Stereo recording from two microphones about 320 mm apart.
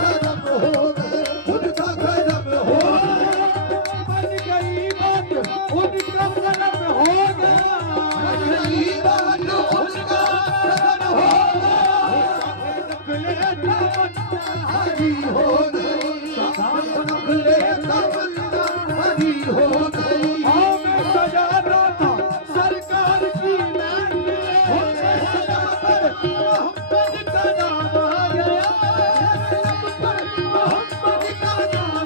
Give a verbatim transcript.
खत्म हो गए, उनका खत्म हो गया। बन गई बात उनका खत्म हो गया, बन गई बात उनका खत्म हो गया। नखले तमन्ना हरी हो गई, नखले तमन्ना हरी हो गई। हमें सजा था सरकार की लाठी, हमें सजा पर मोहम्मद का नाम आ गया।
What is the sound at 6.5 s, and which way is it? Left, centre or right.
Music, left.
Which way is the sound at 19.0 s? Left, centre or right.
Left.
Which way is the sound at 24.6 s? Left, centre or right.
Left.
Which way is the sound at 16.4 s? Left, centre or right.
Left.